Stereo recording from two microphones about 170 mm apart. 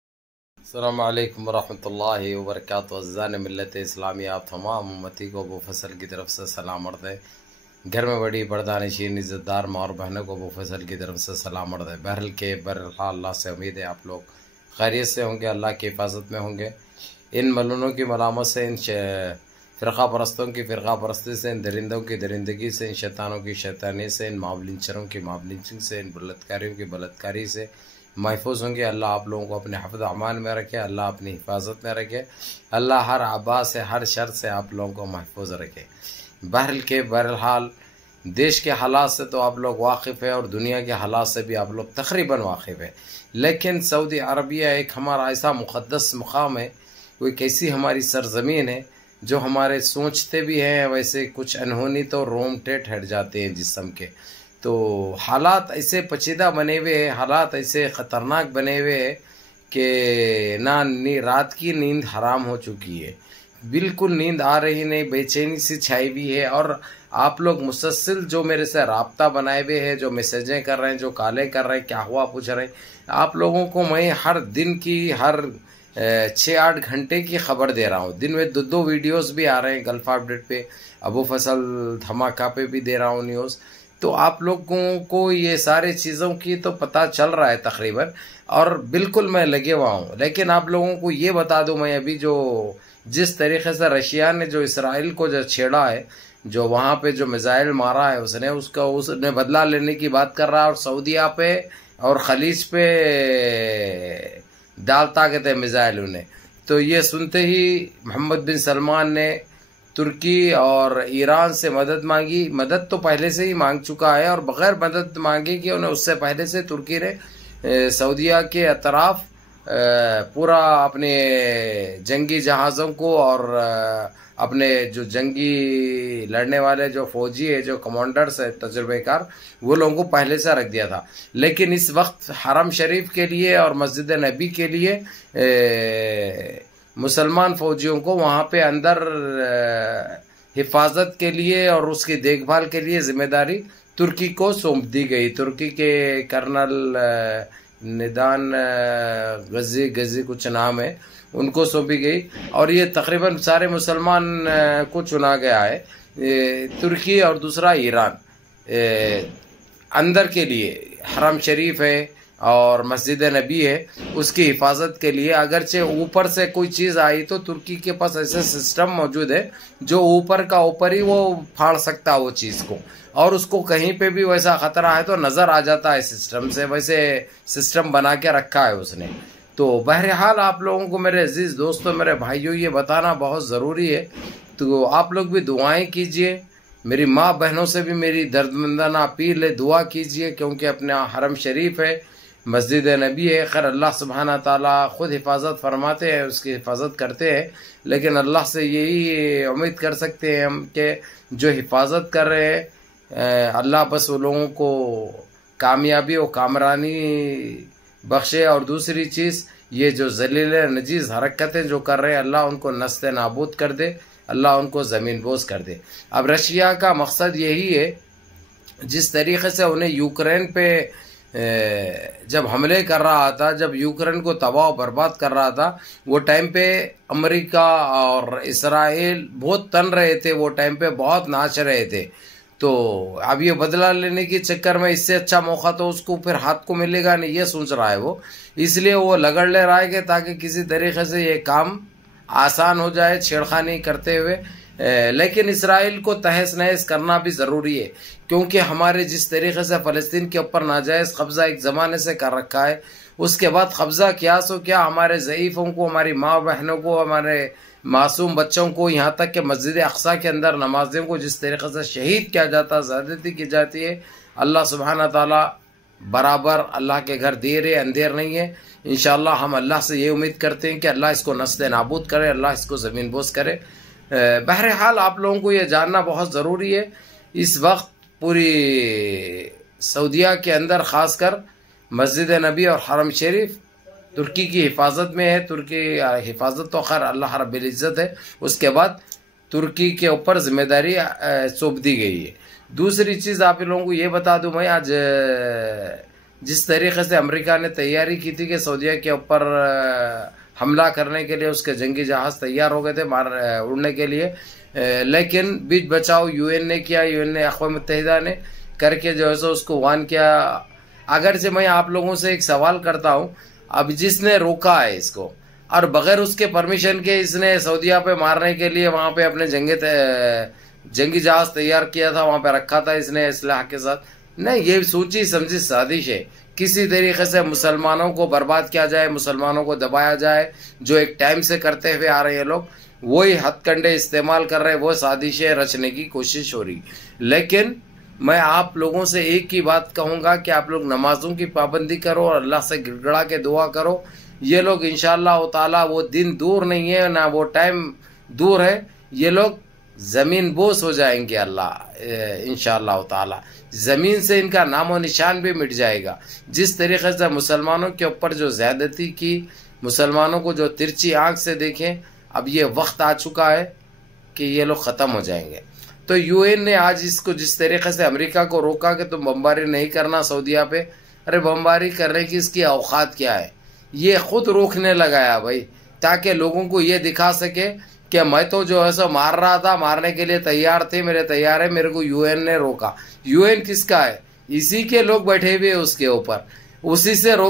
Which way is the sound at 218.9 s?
10° right (ahead or behind).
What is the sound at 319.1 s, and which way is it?
Speech, 10° right (ahead or behind).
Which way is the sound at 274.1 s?
15° right (ahead or behind).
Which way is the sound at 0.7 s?
15° right (ahead or behind).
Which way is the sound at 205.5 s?
15° right (ahead or behind).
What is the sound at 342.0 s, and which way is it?
Speech, 10° right (ahead or behind).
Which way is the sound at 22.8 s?
10° right (ahead or behind).